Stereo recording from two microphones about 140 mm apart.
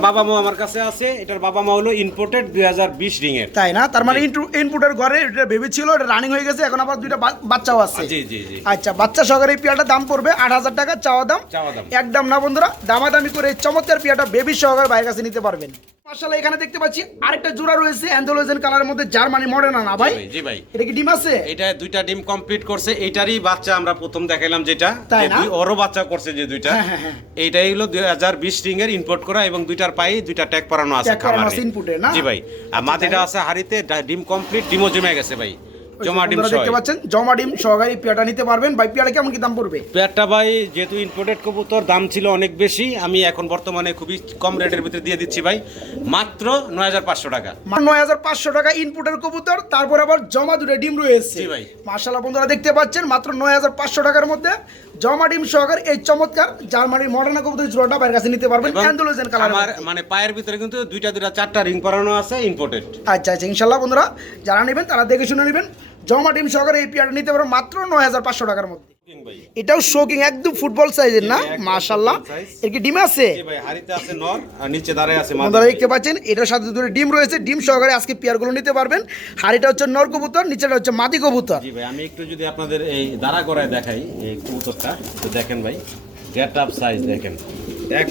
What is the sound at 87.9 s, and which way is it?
Speech, 70° right (ahead or behind).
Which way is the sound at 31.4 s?
30° left (ahead or behind).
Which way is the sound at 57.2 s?
45° left (ahead or behind).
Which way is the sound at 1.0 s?
60° right (ahead or behind).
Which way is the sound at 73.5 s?
55° right (ahead or behind).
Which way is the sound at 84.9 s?
90° right.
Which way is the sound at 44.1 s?
40° right (ahead or behind).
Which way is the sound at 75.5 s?
10° right (ahead or behind).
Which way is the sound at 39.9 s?
40° right (ahead or behind).